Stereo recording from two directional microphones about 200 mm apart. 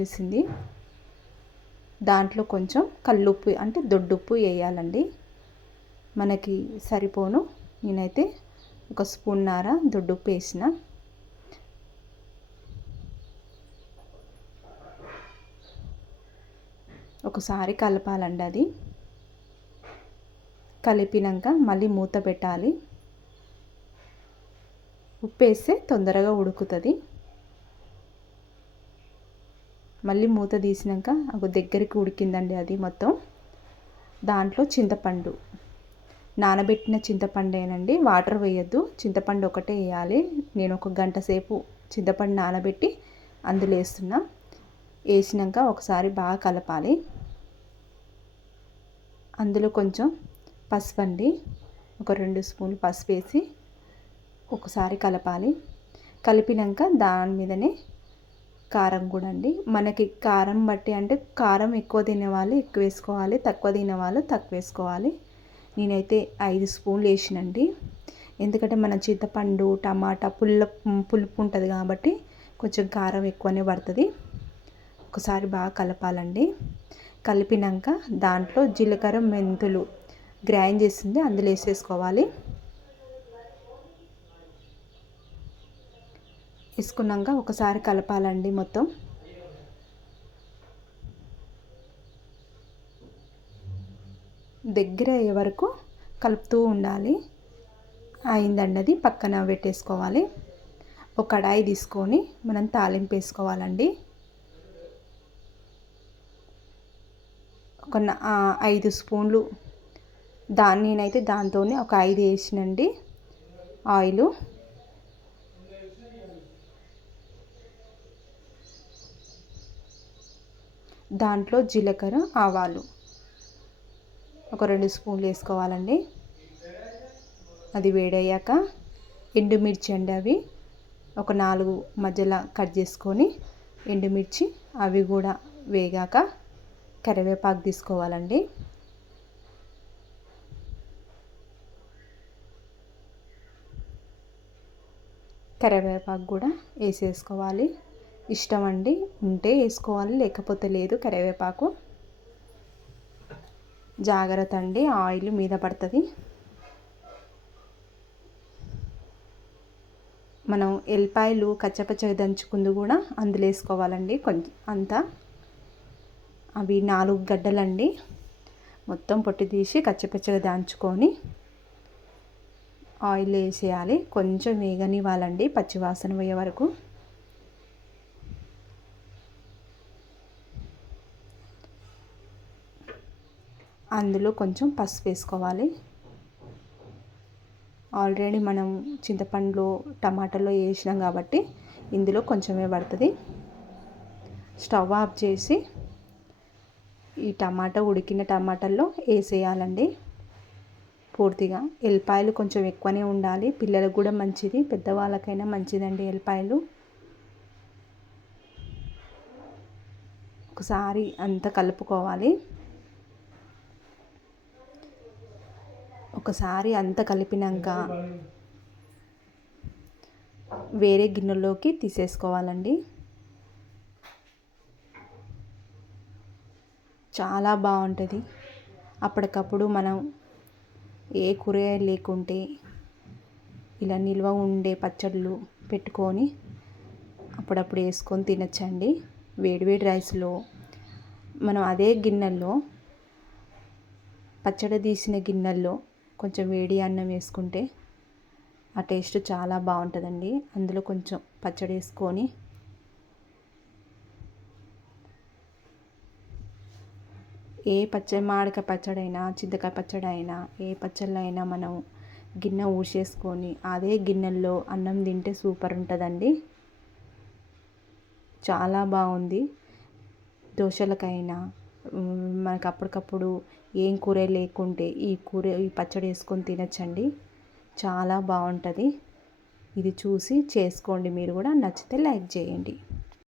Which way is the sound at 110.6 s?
15° left (ahead or behind).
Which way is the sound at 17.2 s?
20° left (ahead or behind).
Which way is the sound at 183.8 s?
15° left (ahead or behind).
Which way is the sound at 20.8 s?
20° left (ahead or behind).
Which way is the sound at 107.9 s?
20° left (ahead or behind).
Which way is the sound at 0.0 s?
15° left (ahead or behind).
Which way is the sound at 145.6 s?
20° left (ahead or behind).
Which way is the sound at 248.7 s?
15° left (ahead or behind).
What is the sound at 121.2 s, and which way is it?
Speech, 15° left (ahead or behind).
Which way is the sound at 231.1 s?
15° left (ahead or behind).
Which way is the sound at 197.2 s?
15° left (ahead or behind).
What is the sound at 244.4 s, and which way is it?
A woman's voice, 15° left (ahead or behind).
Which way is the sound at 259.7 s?
10° left (ahead or behind).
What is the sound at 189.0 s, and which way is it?
A woman's voice, 15° left (ahead or behind).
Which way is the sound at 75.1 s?
15° left (ahead or behind).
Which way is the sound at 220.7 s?
15° left (ahead or behind).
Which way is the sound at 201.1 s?
10° left (ahead or behind).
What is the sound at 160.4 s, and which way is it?
A woman's voice, 10° left (ahead or behind).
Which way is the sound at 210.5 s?
15° left (ahead or behind).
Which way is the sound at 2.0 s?
20° left (ahead or behind).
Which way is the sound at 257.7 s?
15° left (ahead or behind).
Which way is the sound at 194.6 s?
15° left (ahead or behind).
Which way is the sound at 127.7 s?
20° left (ahead or behind).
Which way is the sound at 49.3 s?
20° left (ahead or behind).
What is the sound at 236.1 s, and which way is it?
A woman's voice, 15° left (ahead or behind).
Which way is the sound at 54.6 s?
20° left (ahead or behind).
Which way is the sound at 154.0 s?
20° left (ahead or behind).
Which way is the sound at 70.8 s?
15° left (ahead or behind).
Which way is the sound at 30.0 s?
15° left (ahead or behind).